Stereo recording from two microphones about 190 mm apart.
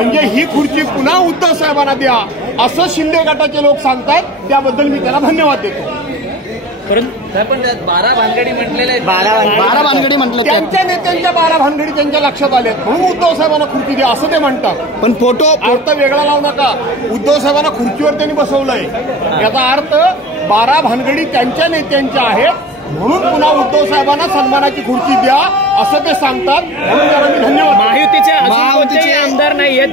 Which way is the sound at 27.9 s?
60° left (ahead or behind).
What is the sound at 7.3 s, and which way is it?
A man's voice, 50° right (ahead or behind).